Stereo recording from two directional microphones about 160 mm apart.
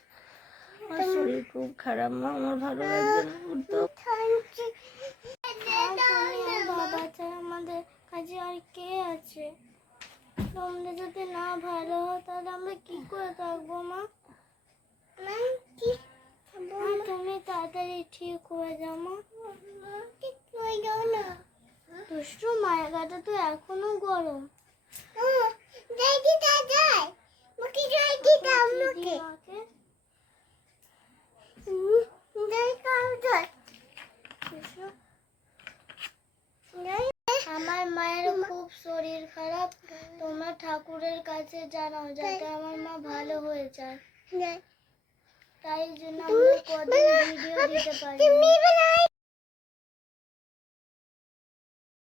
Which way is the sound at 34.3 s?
15° right (ahead or behind).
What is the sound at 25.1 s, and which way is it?
A child's voice, 60° right (ahead or behind).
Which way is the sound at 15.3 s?
40° right (ahead or behind).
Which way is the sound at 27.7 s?
40° right (ahead or behind).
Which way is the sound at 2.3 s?
15° right (ahead or behind).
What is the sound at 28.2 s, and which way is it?
A child's voice, 15° right (ahead or behind).